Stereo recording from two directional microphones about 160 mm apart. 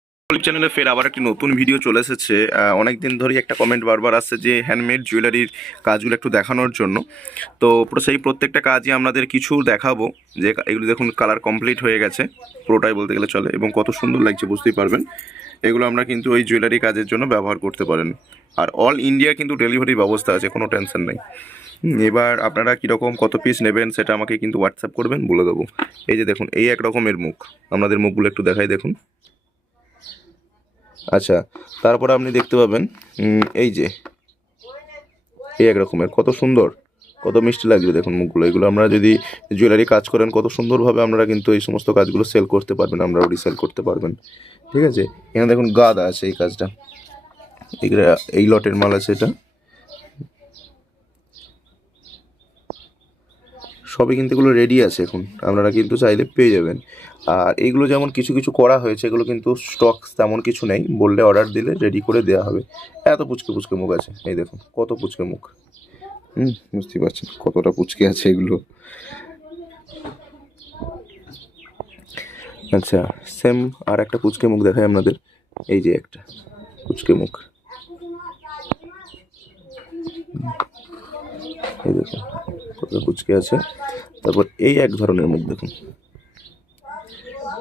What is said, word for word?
চ্যানেলে ফের আবার একটি নতুন ভিডিও চলে এসেছে। অনেক দিন ধরেই একটা কমেন্ট বারবার আসছে যে হ্যান্ডমেড জুয়েলারির কাজগুলো একটু দেখানোর জন্য। তো পুরো সেই প্রত্যেকটা কাজই আপনাদের কিছু দেখাবো, যে এগুলো দেখুন কালার কমপ্লিট হয়ে গেছে পুরোটাই বলতে গেলে চলে, এবং কত সুন্দর লাগছে বুঝতেই পারবেন। এগুলো আমরা কিন্তু ওই জুয়েলারি কাজের জন্য ব্যবহার করতে পারেন, আর অল ইন্ডিয়া কিন্তু ডেলিভারির ব্যবস্থা আছে, কোনো টেনশন নেই। এবার আপনারা কীরকম কত পিস নেবেন সেটা আমাকে কিন্তু হোয়াটসঅ্যাপ করবেন, বলে দেবো। এই যে দেখুন এই এক রকমের মুখ, আপনাদের মুখগুলো একটু দেখাই দেখুন। আচ্ছা, তারপরে আপনি দেখতে পাবেন এই যে এই এক রকমের, কত সুন্দর কত মিষ্টি লাগবে দেখুন মুখগুলো। এগুলো আমরা যদি জুয়েলারি কাজ করেন কত সুন্দরভাবে আপনারা কিন্তু এই সমস্ত কাজগুলো সেল করতে পারবেন, আমরাও রিসেল করতে পারবেন। ঠিক আছে, এখানে দেখুন গাদা আছে এই কাজটা, এগুলো এই লটের মাল আছে, এটা সবই কিন্তু এগুলো রেডি আছে এখন, আপনারা কিন্তু চাইলে পেয়ে যাবেন। আর এইগুলো যেমন কিছু কিছু করা হয়েছে, এগুলো কিন্তু স্টক তেমন কিছু নেই, বললে অর্ডার দিলে রেডি করে দেওয়া হবে। এত পুচকে পুচকে মুখ আছে, এই দেখুন কত পুচকে মুখ, হুম বুঝতেই পারছেন কতটা পুচকে আছে এগুলো। আচ্ছা, সেম আর একটা পুচকে মুখ দেখায় আপনাদের, এই যে একটা পুচকে মুখ, এই দেখুন কত পুচকে আছে। তারপর এই এক ধরনের মুখ দেখুন,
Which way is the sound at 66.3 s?
5° left (ahead or behind).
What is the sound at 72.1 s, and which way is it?
A man's voice, 20° left (ahead or behind).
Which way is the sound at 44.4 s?
35° left (ahead or behind).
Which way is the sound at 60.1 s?
Centre (ahead or behind).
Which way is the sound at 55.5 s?
5° left (ahead or behind).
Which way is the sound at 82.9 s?
20° left (ahead or behind).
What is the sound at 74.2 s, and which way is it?
Speech, 20° left (ahead or behind).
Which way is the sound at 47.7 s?
15° left (ahead or behind).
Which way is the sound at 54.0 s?
10° left (ahead or behind).